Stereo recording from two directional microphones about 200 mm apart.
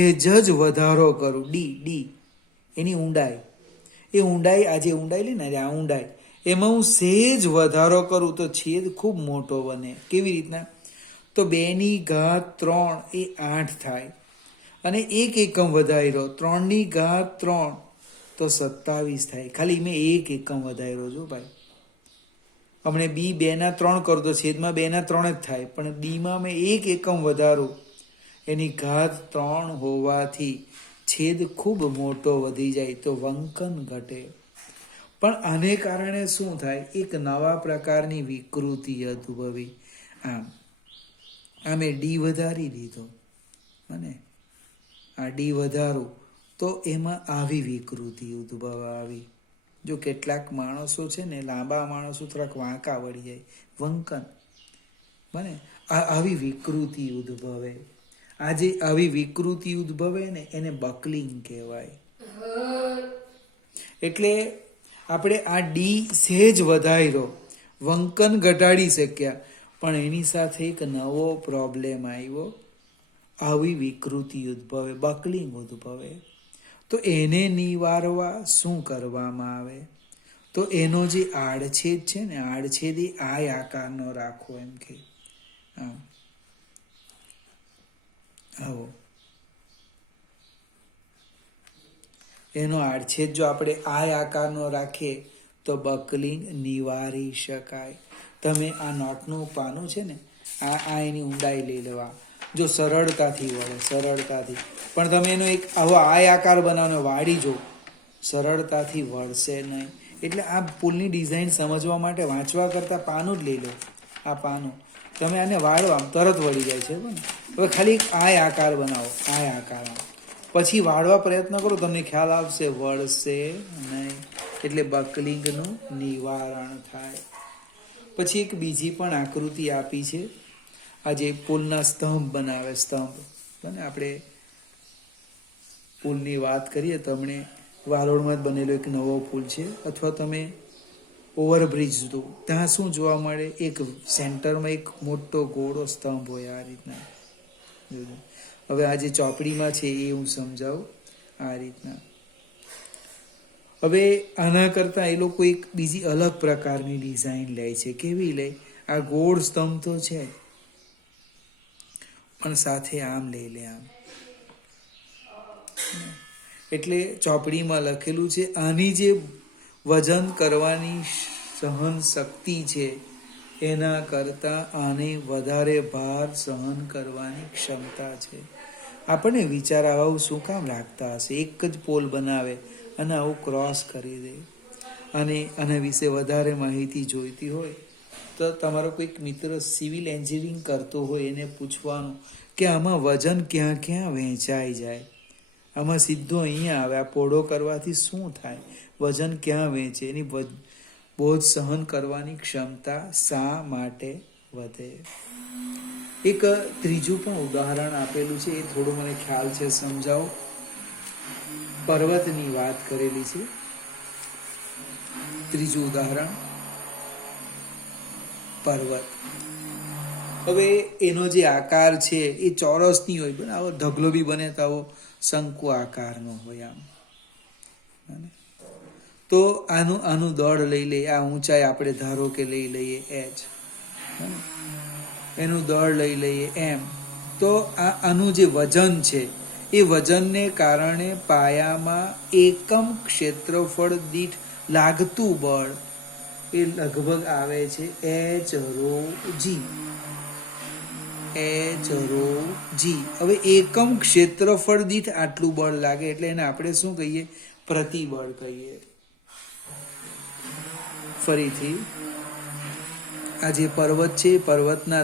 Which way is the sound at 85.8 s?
45° left (ahead or behind).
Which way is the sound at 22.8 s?
40° left (ahead or behind).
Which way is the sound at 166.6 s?
40° left (ahead or behind).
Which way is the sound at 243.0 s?
50° left (ahead or behind).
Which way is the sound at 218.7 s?
50° left (ahead or behind).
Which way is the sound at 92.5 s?
45° left (ahead or behind).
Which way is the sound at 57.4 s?
50° left (ahead or behind).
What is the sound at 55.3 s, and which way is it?
Speech, 45° left (ahead or behind).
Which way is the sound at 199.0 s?
40° left (ahead or behind).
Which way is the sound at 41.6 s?
45° left (ahead or behind).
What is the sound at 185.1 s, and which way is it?
Speech, 45° left (ahead or behind).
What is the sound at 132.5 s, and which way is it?
A man's voice, 45° left (ahead or behind).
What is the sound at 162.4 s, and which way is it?
Speech, 50° left (ahead or behind).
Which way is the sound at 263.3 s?
50° left (ahead or behind).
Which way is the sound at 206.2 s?
50° left (ahead or behind).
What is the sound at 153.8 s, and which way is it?
Speech, 45° left (ahead or behind).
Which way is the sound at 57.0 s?
55° left (ahead or behind).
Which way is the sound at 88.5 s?
45° left (ahead or behind).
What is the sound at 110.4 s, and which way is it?
Speech, 45° left (ahead or behind).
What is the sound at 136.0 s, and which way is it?
A man's voice, 45° left (ahead or behind).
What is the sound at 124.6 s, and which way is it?
Speech, 50° left (ahead or behind).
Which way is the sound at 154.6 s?
45° left (ahead or behind).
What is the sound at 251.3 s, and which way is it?
Speech, 50° left (ahead or behind).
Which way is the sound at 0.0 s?
45° left (ahead or behind).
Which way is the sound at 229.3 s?
50° left (ahead or behind).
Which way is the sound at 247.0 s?
55° left (ahead or behind).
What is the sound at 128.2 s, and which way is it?
Speech, 35° left (ahead or behind).